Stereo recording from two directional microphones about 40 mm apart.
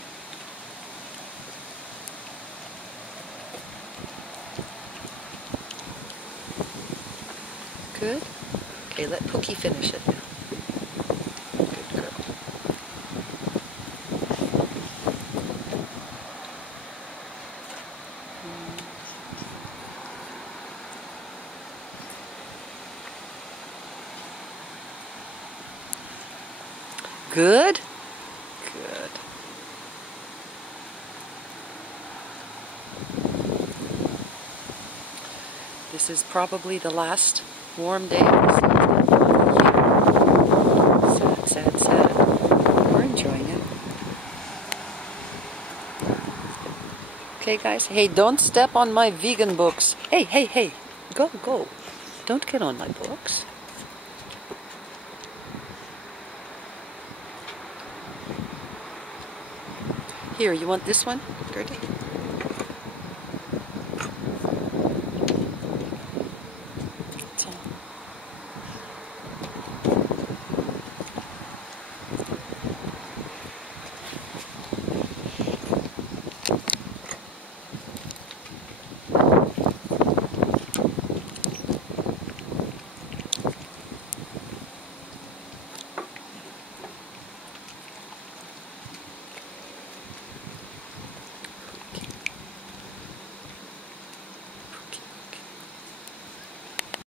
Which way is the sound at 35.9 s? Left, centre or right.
Right.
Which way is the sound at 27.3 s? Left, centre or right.
Right.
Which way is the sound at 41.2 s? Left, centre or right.
Right.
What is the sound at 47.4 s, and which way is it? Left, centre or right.
Speech, right.